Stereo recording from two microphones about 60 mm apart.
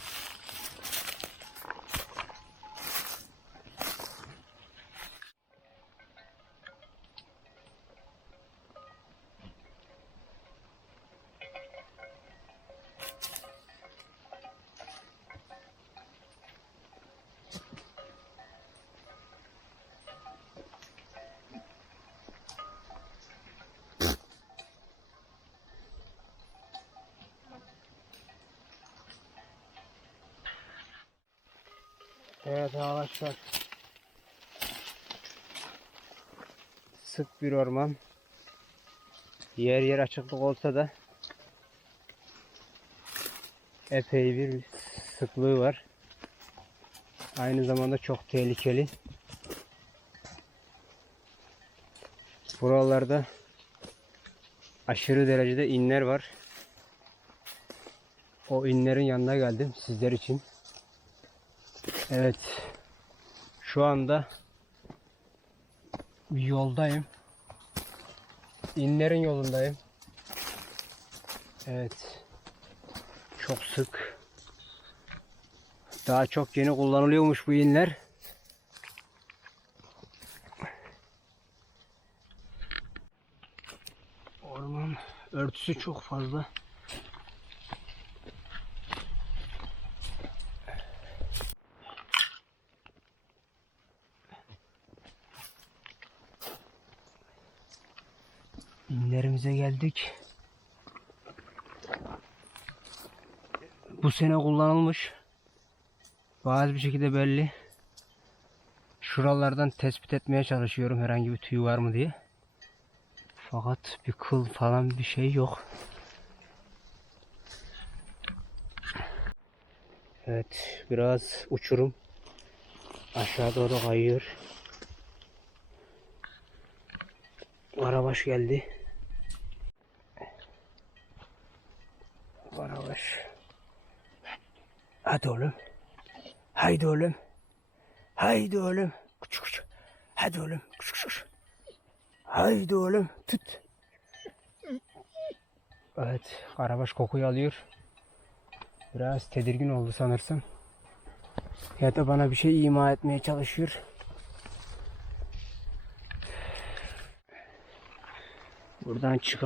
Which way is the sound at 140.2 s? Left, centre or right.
Left.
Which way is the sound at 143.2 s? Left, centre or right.
Left.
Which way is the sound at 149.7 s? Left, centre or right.
Left.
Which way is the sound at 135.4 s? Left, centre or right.
Left.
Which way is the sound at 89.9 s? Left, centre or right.
Left.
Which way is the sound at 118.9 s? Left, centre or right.
Left.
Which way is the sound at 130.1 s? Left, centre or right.
Left.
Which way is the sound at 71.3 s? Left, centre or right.
Right.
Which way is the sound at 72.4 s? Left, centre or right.
Right.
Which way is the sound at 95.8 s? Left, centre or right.
Centre.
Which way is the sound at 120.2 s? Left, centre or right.
Centre.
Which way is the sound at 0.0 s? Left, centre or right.
Centre.